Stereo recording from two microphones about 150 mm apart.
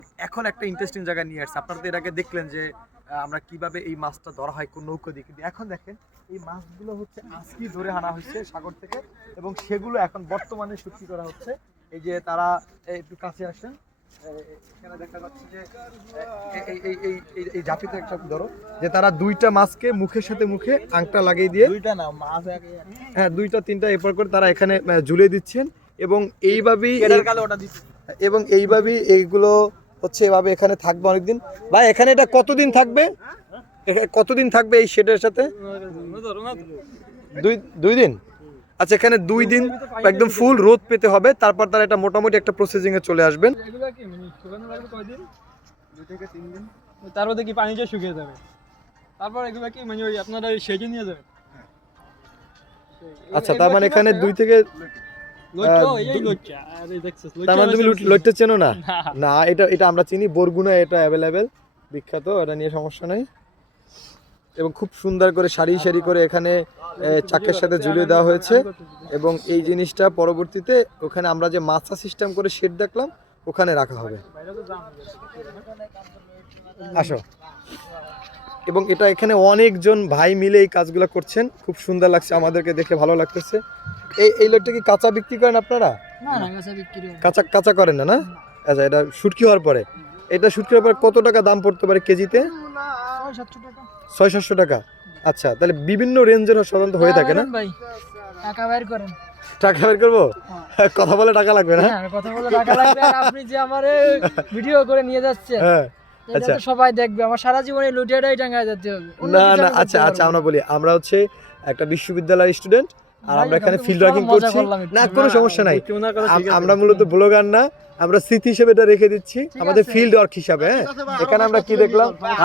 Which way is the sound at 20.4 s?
70° left (ahead or behind).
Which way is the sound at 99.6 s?
40° left (ahead or behind).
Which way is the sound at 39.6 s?
20° left (ahead or behind).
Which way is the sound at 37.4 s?
40° left (ahead or behind).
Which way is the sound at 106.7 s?
25° left (ahead or behind).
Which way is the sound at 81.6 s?
75° left (ahead or behind).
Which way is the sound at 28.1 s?
25° left (ahead or behind).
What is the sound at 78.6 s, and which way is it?
Speech, 50° left (ahead or behind).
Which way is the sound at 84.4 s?
40° left (ahead or behind).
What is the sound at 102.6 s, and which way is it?
Speech, 55° left (ahead or behind).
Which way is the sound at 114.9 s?
60° left (ahead or behind).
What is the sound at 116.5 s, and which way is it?
A man's voice, 60° left (ahead or behind).